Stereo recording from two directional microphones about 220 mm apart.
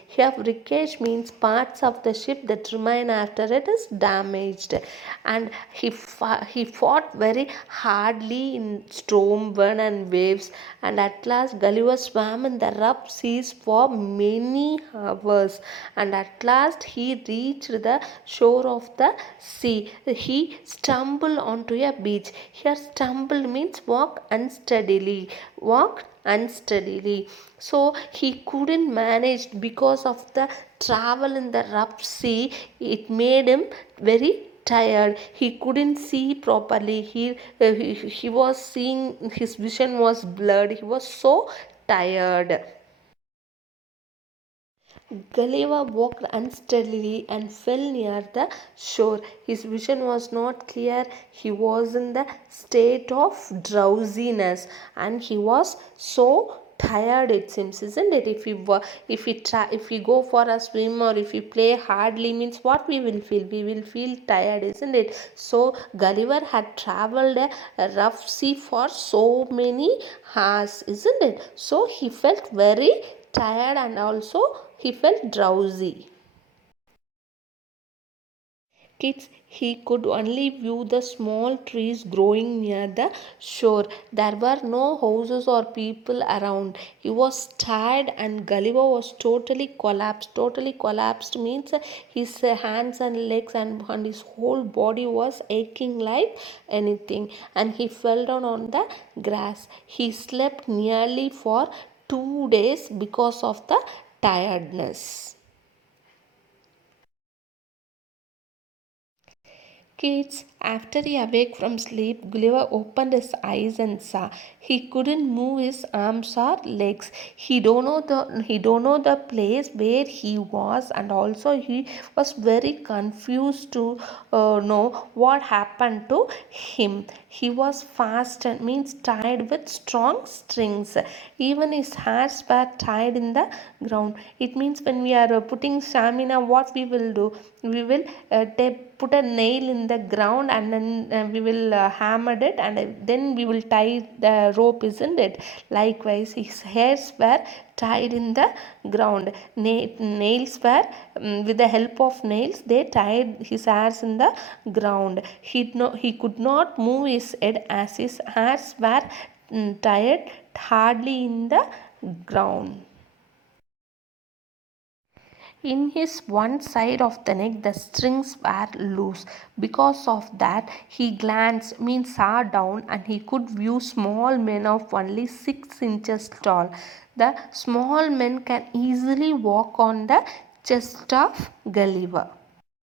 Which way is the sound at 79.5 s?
35° right (ahead or behind).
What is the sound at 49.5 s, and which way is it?
Speech, centre (ahead or behind).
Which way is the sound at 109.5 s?
30° right (ahead or behind).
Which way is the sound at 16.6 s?
Centre (ahead or behind).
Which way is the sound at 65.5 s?
30° right (ahead or behind).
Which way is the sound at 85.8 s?
Centre (ahead or behind).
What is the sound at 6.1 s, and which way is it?
Speech, 15° right (ahead or behind).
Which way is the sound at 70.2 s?
10° right (ahead or behind).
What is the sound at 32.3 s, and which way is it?
A woman's voice, centre (ahead or behind).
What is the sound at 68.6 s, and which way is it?
Speech, 25° right (ahead or behind).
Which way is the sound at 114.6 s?
30° right (ahead or behind).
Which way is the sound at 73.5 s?
10° right (ahead or behind).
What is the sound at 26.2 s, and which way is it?
A woman's voice, 25° right (ahead or behind).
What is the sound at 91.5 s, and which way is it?
Speech, 25° right (ahead or behind).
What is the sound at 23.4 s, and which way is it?
A woman's voice, centre (ahead or behind).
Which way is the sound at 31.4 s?
20° right (ahead or behind).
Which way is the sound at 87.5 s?
25° right (ahead or behind).